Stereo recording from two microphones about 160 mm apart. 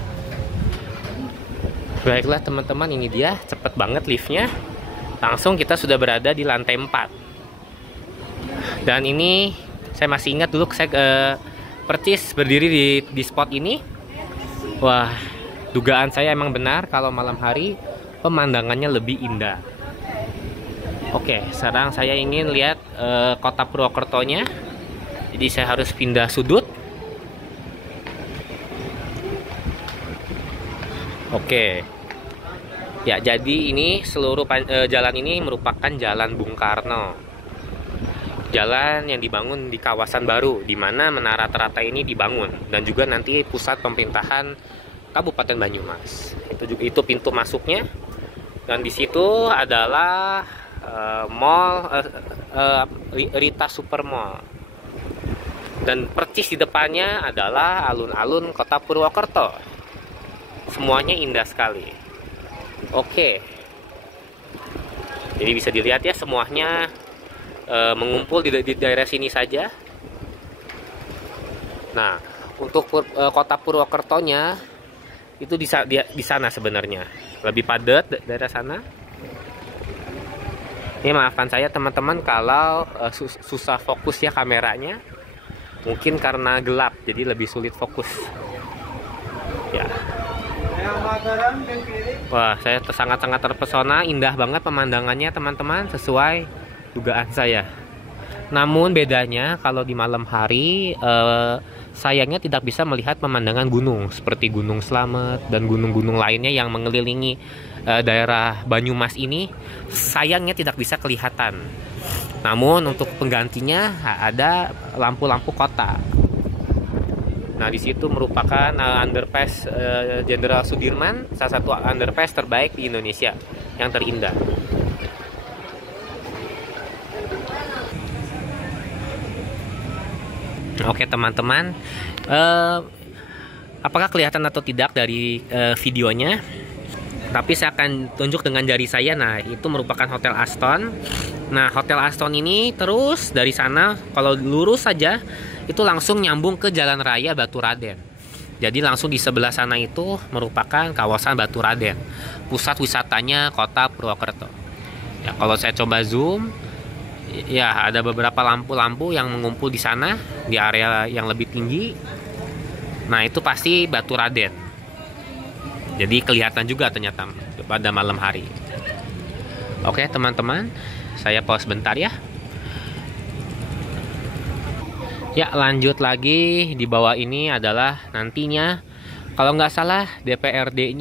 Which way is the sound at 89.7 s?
15° left (ahead or behind).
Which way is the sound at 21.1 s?
15° left (ahead or behind).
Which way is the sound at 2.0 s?
15° left (ahead or behind).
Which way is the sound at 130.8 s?
10° left (ahead or behind).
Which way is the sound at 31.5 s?
5° left (ahead or behind).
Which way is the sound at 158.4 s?
Centre (ahead or behind).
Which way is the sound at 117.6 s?
15° left (ahead or behind).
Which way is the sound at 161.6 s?
10° right (ahead or behind).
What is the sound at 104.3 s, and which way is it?
Speech, 5° left (ahead or behind).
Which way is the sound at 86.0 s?
20° left (ahead or behind).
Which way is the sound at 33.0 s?
5° left (ahead or behind).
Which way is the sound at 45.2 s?
40° left (ahead or behind).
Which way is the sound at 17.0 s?
20° left (ahead or behind).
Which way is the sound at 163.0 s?
5° right (ahead or behind).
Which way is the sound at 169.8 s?
15° left (ahead or behind).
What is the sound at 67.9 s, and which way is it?
Speech, 5° left (ahead or behind).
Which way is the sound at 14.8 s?
5° left (ahead or behind).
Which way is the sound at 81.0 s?
15° left (ahead or behind).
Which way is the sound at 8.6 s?
Centre (ahead or behind).